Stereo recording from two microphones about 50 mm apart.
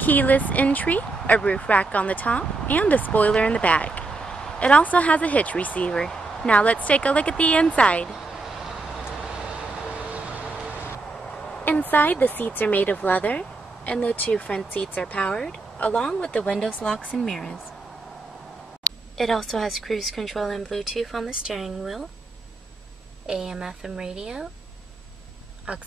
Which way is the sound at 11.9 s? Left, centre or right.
Left.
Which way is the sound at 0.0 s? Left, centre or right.
Left.